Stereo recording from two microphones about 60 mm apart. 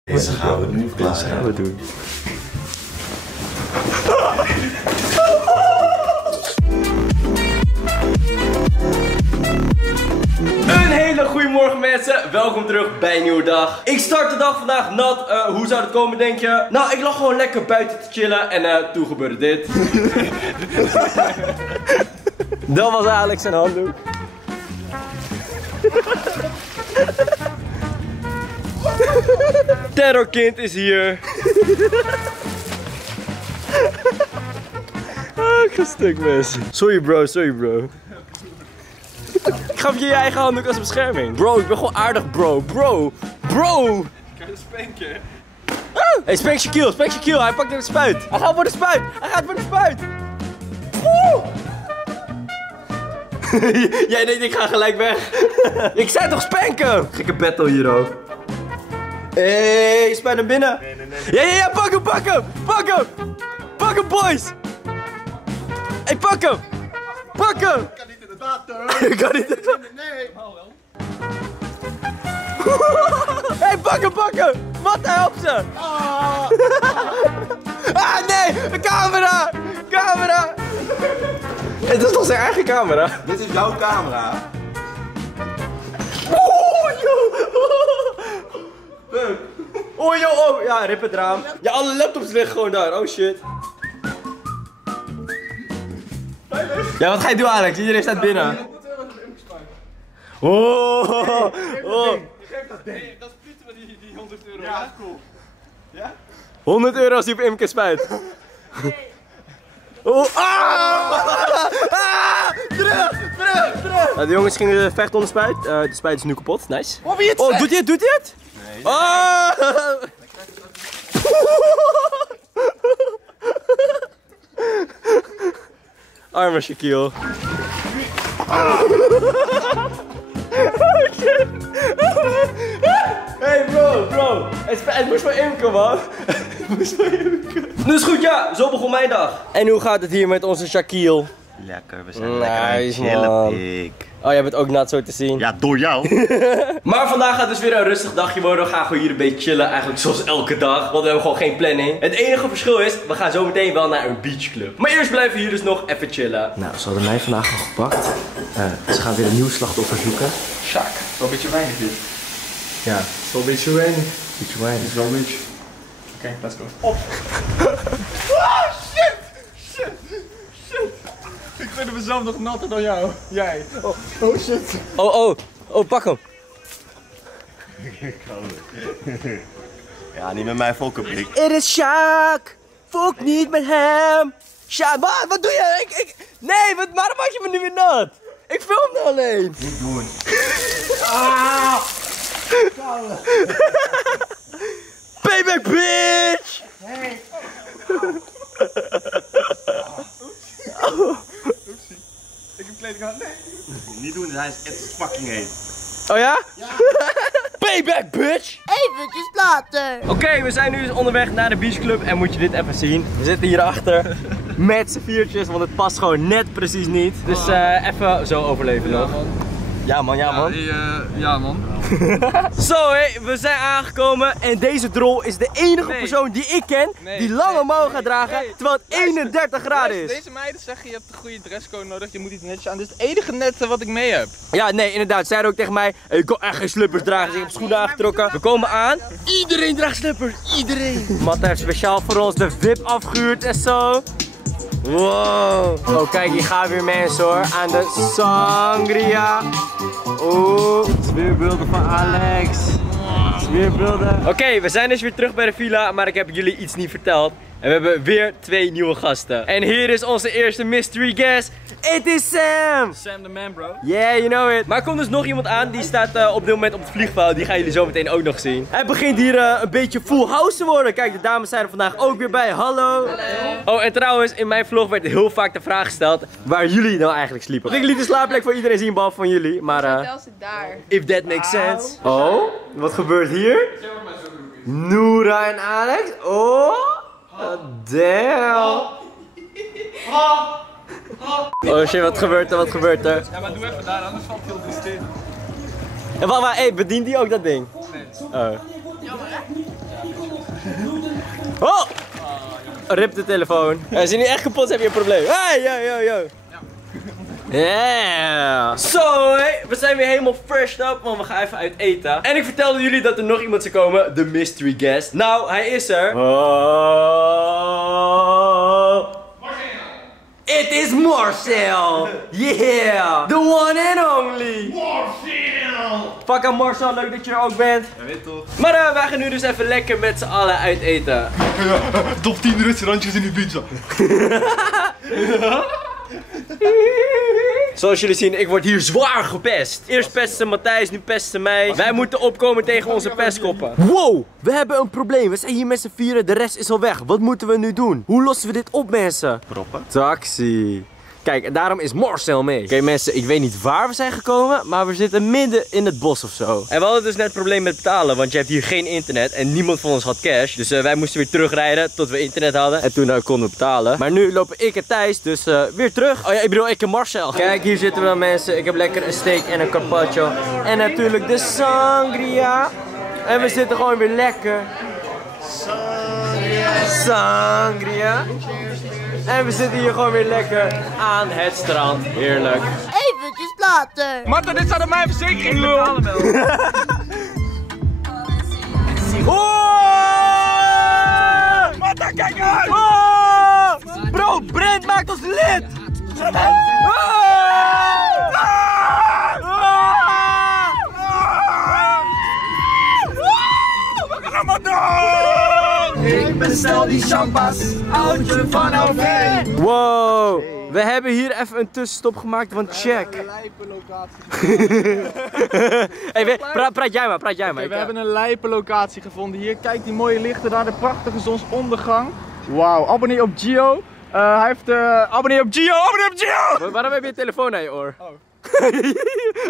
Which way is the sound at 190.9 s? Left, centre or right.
Centre.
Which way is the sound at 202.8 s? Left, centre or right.
Centre.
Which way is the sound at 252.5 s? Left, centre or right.
Centre.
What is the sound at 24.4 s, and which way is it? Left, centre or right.
Music, centre.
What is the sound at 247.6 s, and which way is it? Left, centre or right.
Speech, centre.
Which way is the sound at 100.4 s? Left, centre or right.
Centre.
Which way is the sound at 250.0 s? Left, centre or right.
Centre.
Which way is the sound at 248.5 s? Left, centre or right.
Centre.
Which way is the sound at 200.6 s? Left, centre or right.
Centre.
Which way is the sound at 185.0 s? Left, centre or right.
Right.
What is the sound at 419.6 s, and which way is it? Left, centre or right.
Speech, left.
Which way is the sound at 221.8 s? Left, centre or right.
Right.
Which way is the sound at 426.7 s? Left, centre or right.
Centre.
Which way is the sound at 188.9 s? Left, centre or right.
Right.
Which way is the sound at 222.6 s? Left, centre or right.
Centre.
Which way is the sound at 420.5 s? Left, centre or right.
Left.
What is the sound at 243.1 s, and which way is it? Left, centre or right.
Music, centre.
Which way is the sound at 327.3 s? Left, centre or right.
Centre.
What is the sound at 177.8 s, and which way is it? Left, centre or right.
Speech, centre.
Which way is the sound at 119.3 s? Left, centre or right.
Centre.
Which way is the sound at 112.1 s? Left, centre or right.
Centre.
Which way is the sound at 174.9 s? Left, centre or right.
Centre.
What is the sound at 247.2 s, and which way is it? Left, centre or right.
Music, centre.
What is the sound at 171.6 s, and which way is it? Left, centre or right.
Speech, centre.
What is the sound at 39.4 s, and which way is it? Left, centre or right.
Speech, centre.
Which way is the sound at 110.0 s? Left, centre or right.
Centre.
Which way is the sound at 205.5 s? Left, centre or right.
Right.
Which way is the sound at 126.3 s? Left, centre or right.
Centre.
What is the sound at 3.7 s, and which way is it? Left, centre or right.
Dog, centre.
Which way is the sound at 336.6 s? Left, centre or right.
Centre.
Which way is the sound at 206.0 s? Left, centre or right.
Centre.